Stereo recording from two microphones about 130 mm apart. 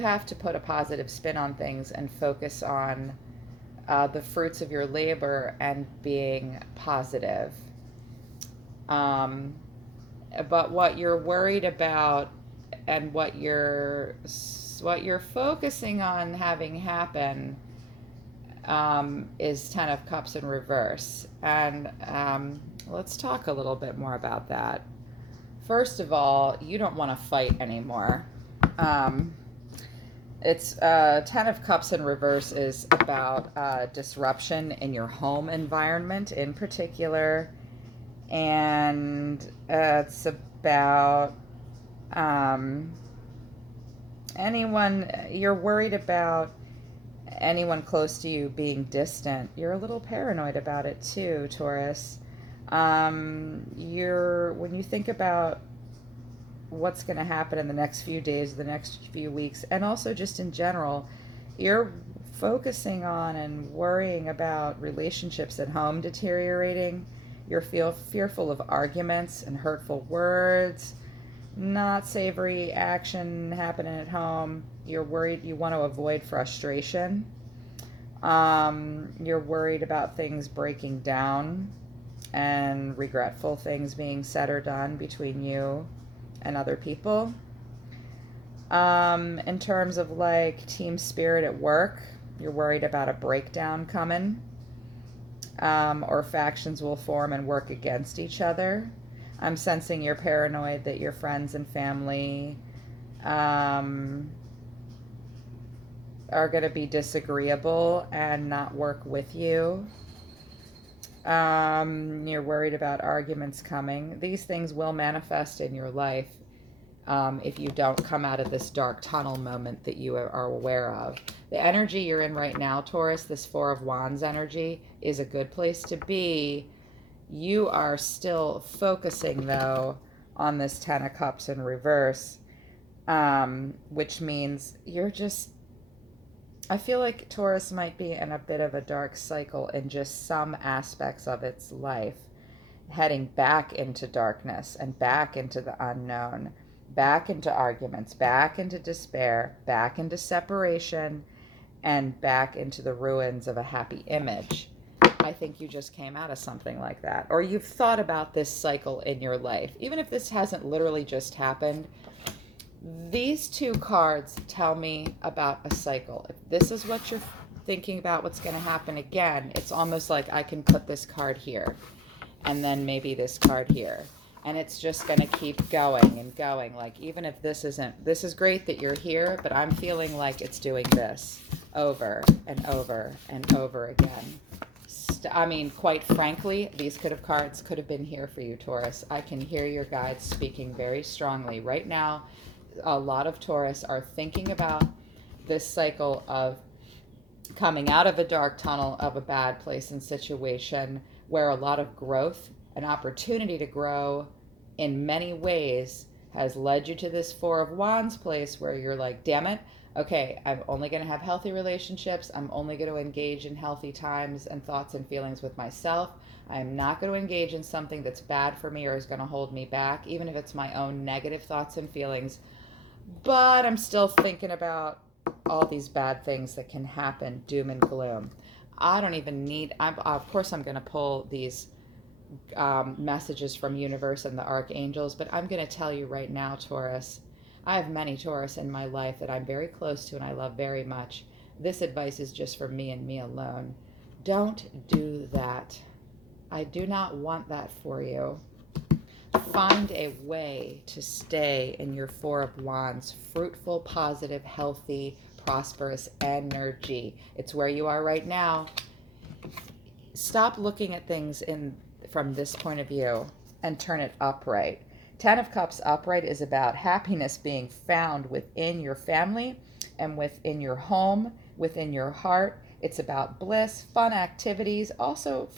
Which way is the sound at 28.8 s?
25° right (ahead or behind).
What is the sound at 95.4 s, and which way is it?
Speech, 30° right (ahead or behind).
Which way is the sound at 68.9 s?
30° right (ahead or behind).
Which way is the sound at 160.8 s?
45° right (ahead or behind).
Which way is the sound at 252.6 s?
45° right (ahead or behind).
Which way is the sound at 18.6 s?
45° right (ahead or behind).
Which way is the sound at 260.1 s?
40° right (ahead or behind).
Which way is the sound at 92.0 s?
30° right (ahead or behind).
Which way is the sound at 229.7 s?
45° right (ahead or behind).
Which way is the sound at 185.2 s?
50° right (ahead or behind).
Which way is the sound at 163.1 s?
45° right (ahead or behind).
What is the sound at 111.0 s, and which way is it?
Speech, 30° right (ahead or behind).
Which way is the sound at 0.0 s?
45° right (ahead or behind).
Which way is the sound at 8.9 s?
40° right (ahead or behind).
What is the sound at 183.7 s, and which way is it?
Speech, 40° right (ahead or behind).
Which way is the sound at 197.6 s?
45° right (ahead or behind).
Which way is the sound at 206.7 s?
45° right (ahead or behind).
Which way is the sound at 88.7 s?
30° right (ahead or behind).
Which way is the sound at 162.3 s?
45° right (ahead or behind).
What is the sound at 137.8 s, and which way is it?
Speech, 30° right (ahead or behind).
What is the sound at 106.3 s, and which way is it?
Speech, 30° right (ahead or behind).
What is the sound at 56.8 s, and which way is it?
Speech, 30° right (ahead or behind).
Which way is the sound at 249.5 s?
45° right (ahead or behind).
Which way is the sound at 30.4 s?
30° right (ahead or behind).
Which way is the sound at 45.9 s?
25° right (ahead or behind).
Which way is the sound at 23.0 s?
45° right (ahead or behind).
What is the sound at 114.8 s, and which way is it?
Speech, 30° right (ahead or behind).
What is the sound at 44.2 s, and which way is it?
Speech, 25° right (ahead or behind).